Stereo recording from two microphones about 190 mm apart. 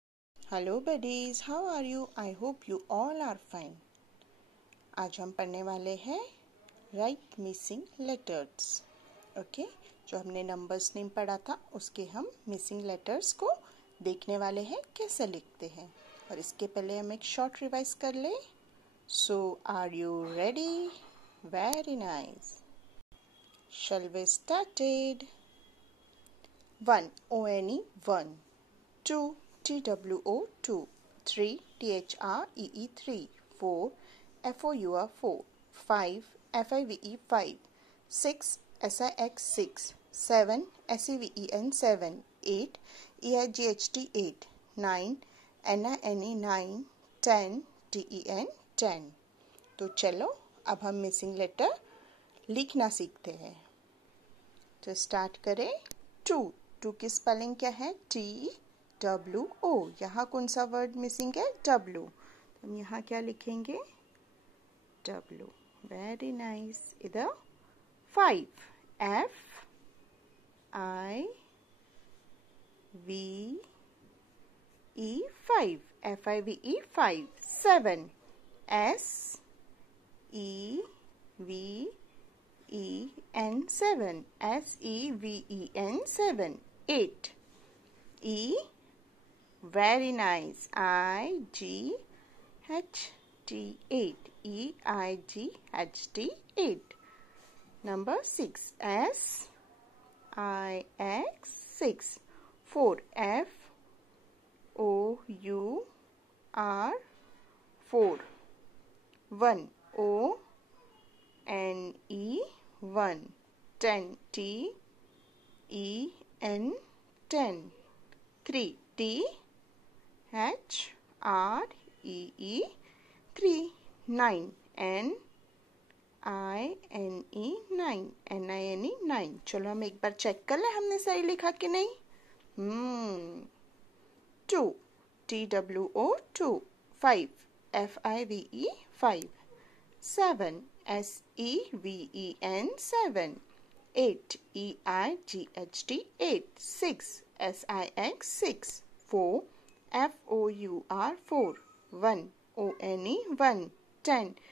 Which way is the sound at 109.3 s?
5° right (ahead or behind).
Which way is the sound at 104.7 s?
5° right (ahead or behind).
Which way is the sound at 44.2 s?
25° right (ahead or behind).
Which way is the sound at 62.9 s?
10° right (ahead or behind).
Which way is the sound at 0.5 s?
30° right (ahead or behind).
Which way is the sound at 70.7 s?
10° right (ahead or behind).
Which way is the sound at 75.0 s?
10° right (ahead or behind).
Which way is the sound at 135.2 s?
Centre (ahead or behind).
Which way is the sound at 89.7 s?
5° right (ahead or behind).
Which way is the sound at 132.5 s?
Centre (ahead or behind).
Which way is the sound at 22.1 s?
25° right (ahead or behind).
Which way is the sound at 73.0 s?
10° right (ahead or behind).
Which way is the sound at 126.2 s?
5° right (ahead or behind).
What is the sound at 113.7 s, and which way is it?
A woman's voice, 5° right (ahead or behind).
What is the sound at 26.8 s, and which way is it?
A woman's voice, 20° right (ahead or behind).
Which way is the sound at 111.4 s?
5° right (ahead or behind).